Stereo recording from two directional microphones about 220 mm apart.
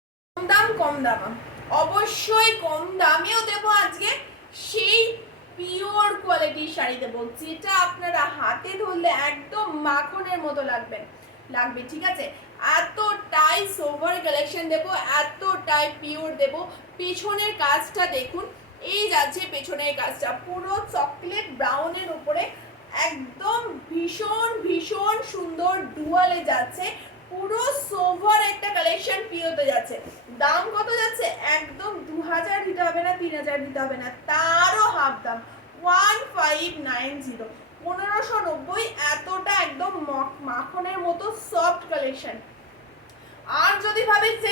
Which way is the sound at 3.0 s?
20° left (ahead or behind).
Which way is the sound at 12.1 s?
20° left (ahead or behind).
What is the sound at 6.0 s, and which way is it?
A woman's voice, 20° left (ahead or behind).